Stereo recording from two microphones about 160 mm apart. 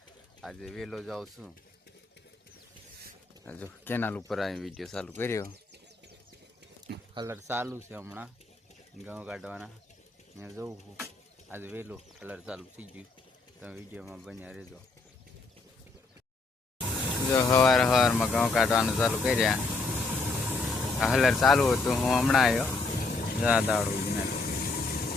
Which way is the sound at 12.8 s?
10° right (ahead or behind).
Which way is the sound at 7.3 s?
15° right (ahead or behind).